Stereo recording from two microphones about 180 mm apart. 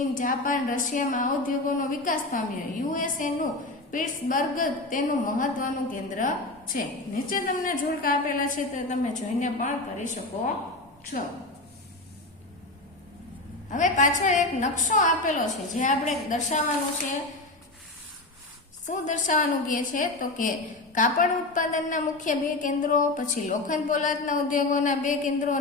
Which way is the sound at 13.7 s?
45° left (ahead or behind).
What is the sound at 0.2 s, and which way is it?
A woman's voice, 50° left (ahead or behind).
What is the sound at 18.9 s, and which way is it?
A woman's voice, 45° left (ahead or behind).